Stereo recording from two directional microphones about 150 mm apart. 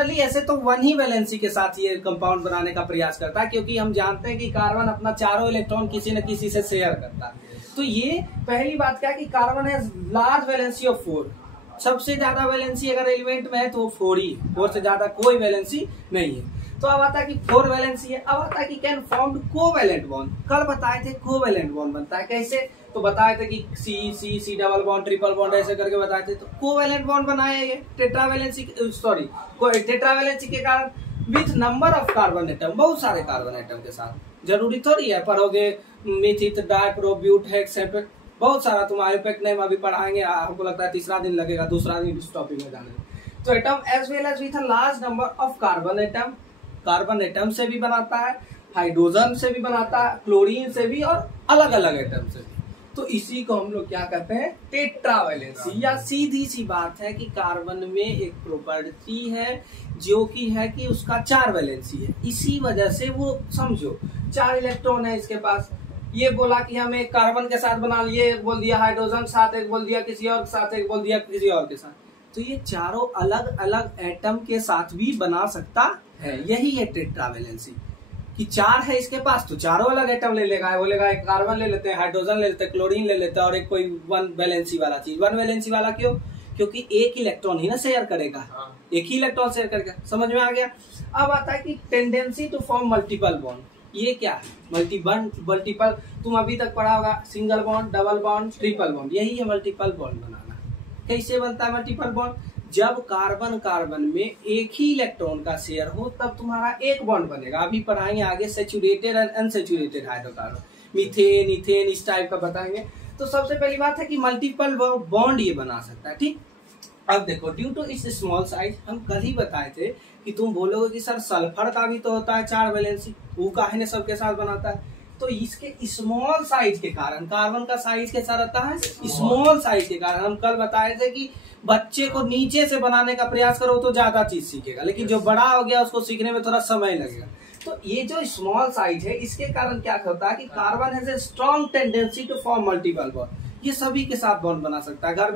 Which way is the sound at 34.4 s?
40° right (ahead or behind).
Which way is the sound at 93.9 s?
35° right (ahead or behind).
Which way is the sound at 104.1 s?
35° right (ahead or behind).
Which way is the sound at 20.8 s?
15° right (ahead or behind).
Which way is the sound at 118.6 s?
45° right (ahead or behind).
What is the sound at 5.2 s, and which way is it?
A woman's voice, 40° right (ahead or behind).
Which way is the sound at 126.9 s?
35° right (ahead or behind).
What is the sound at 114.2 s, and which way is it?
Speech, 35° right (ahead or behind).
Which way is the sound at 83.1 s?
45° right (ahead or behind).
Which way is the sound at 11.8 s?
35° right (ahead or behind).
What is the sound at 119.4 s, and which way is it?
Speech, 35° right (ahead or behind).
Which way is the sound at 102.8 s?
30° right (ahead or behind).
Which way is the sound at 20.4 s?
15° right (ahead or behind).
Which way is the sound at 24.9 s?
35° right (ahead or behind).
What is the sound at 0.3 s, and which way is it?
Speech, 25° right (ahead or behind).